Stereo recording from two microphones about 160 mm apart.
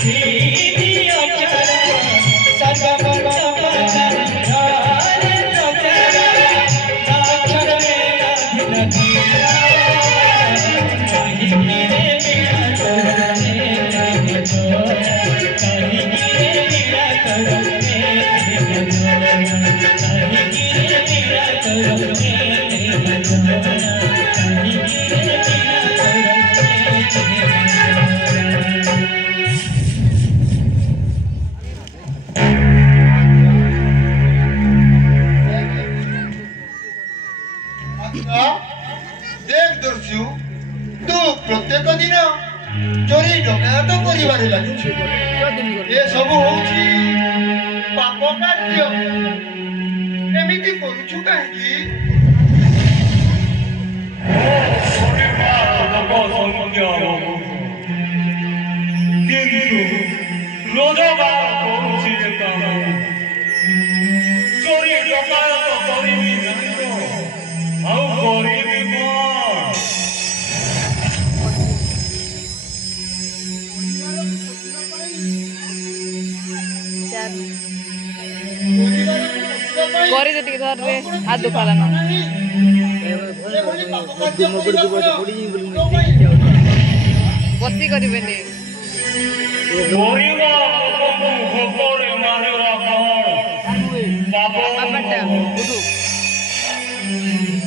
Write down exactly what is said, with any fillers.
देख दर्शु तू प्रत्येक दिन चोरी डकायत करिबारे लागिछ ए सब होउची पाप कार्य एमिति करूछु काहेकि ओरे बाप संज्ञा किंतु रोजगार करूची जे काम चोरी डकायत करिबी नहीं तो आउ करिबी कोरी दे धर रे आ दुखाला ना बसी करिवे ने मोरिवा खबर मारेरा कौन बाबा बुडू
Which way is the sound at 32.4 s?
45° right (ahead or behind).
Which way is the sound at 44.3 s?
50° right (ahead or behind).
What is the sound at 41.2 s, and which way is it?
A man's voice, 50° right (ahead or behind).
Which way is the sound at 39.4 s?
45° right (ahead or behind).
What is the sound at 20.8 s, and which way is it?
Music, 55° right (ahead or behind).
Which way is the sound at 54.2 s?
45° right (ahead or behind).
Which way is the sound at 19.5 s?
40° right (ahead or behind).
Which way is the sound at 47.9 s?
50° right (ahead or behind).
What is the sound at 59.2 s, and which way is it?
Music, 45° right (ahead or behind).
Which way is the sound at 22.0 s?
45° right (ahead or behind).